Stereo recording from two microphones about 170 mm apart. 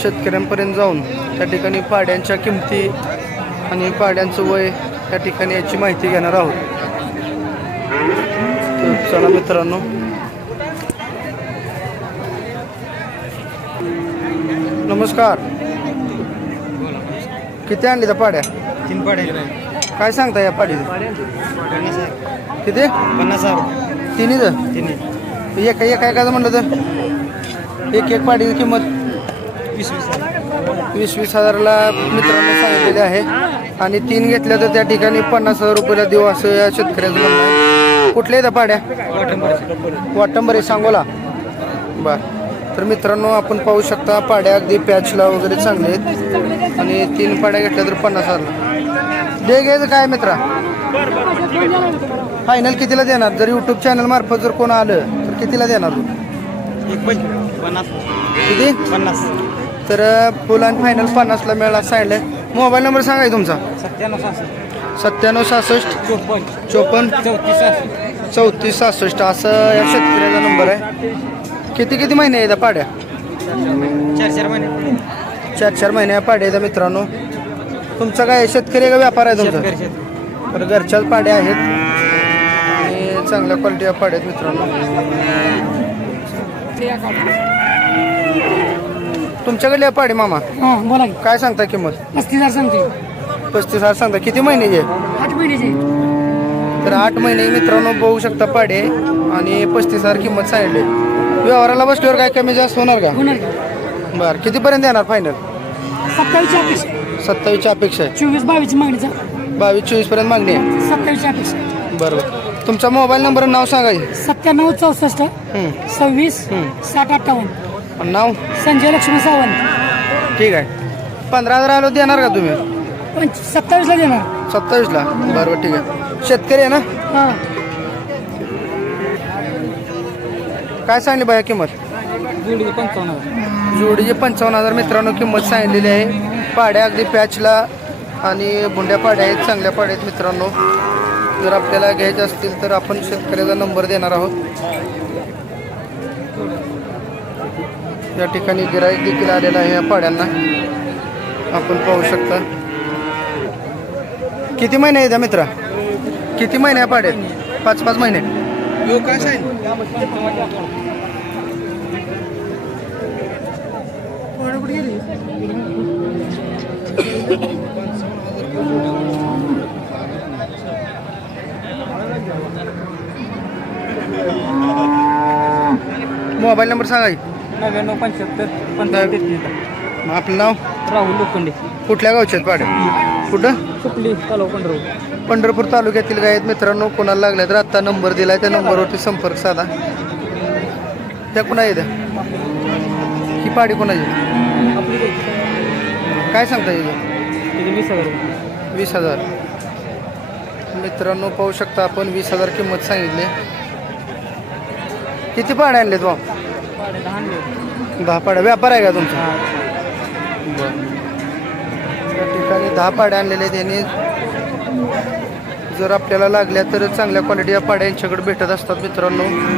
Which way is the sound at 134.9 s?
5° left (ahead or behind).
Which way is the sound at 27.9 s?
30° left (ahead or behind).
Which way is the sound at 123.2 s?
55° left (ahead or behind).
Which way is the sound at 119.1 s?
30° left (ahead or behind).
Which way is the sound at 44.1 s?
20° left (ahead or behind).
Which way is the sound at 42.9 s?
10° left (ahead or behind).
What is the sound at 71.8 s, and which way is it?
Speech, 20° left (ahead or behind).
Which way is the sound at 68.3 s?
45° left (ahead or behind).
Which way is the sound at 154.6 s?
15° left (ahead or behind).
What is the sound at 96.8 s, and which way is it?
Speech, 10° left (ahead or behind).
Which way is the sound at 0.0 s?
15° left (ahead or behind).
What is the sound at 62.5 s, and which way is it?
A man's voice, 25° left (ahead or behind).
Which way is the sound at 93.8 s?
10° left (ahead or behind).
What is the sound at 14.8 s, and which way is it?
Speech, 15° left (ahead or behind).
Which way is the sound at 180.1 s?
25° left (ahead or behind).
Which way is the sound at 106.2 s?
50° left (ahead or behind).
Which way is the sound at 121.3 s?
5° left (ahead or behind).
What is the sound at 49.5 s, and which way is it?
A man's voice, 20° left (ahead or behind).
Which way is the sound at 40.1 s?
20° left (ahead or behind).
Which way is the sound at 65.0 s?
40° left (ahead or behind).